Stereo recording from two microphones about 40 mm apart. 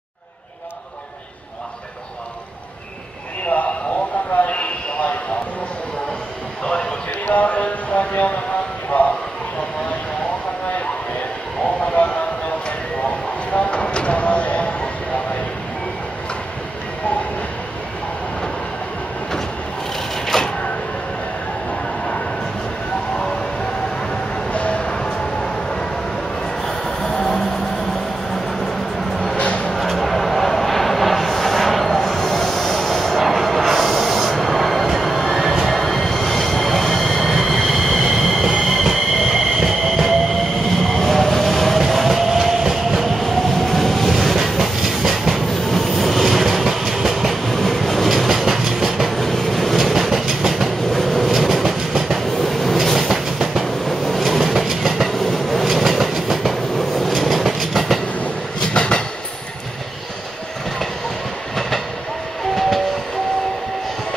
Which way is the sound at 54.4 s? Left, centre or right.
Centre.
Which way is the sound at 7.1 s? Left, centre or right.
Left.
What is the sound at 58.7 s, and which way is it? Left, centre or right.
Train, left.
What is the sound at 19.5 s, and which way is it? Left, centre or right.
Vehicle, left.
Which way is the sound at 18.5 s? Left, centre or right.
Left.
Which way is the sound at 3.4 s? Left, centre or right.
Left.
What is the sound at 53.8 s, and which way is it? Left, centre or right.
Vehicle, centre.